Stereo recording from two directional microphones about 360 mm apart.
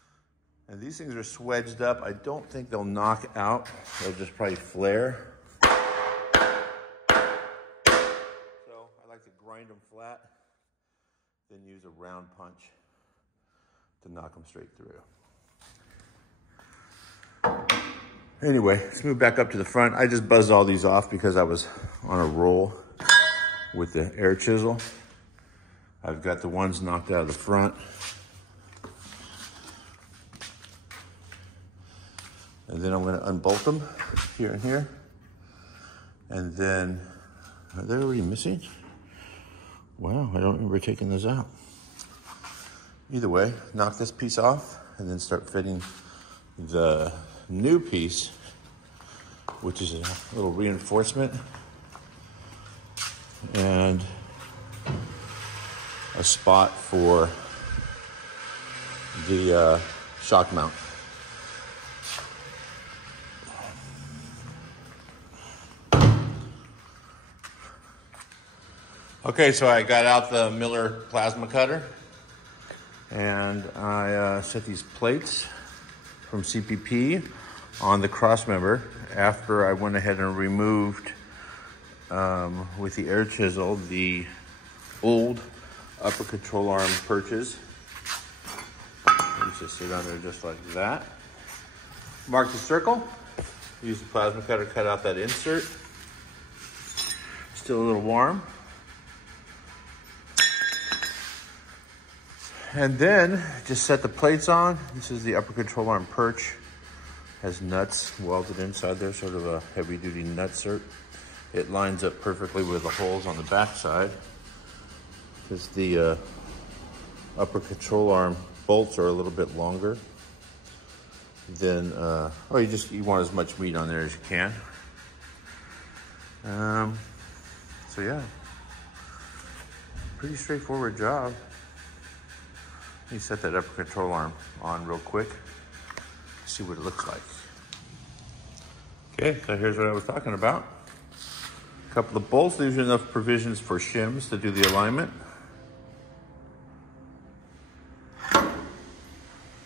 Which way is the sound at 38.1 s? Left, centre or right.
Right.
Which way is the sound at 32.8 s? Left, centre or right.
Centre.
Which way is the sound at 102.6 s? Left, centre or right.
Centre.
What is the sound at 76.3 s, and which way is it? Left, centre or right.
A man's voice, centre.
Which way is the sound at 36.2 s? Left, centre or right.
Centre.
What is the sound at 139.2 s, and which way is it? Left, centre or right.
A man's voice, centre.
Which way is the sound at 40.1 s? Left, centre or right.
Right.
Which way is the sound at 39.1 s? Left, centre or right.
Right.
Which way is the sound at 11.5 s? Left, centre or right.
Centre.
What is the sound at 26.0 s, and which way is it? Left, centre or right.
Speech, centre.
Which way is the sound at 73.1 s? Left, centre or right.
Centre.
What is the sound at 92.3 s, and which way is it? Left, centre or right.
Speech, centre.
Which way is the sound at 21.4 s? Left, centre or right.
Centre.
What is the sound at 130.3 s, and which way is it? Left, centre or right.
A man's voice, centre.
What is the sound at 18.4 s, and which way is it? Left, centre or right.
A man's voice, centre.